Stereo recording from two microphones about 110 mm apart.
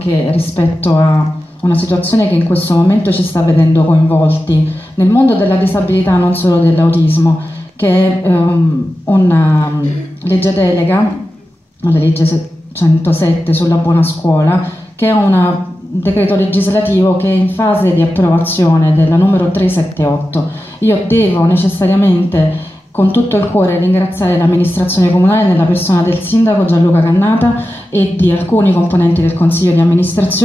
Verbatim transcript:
anche rispetto a una situazione che in questo momento ci sta vedendo coinvolti nel mondo della disabilità, non solo dell'autismo, che è um, una legge delega alla legge centosette sulla buona scuola, che è un decreto legislativo che è in fase di approvazione della numero trecentosettantotto. Io devo necessariamente con tutto il cuore ringraziare l'amministrazione comunale nella persona del sindaco Gianluca Cannata e di alcuni componenti del consiglio di amministrazione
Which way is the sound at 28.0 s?
20° left (ahead or behind).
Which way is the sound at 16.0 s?
20° left (ahead or behind).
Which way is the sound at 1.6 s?
15° left (ahead or behind).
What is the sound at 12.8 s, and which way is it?
A woman's voice, 20° left (ahead or behind).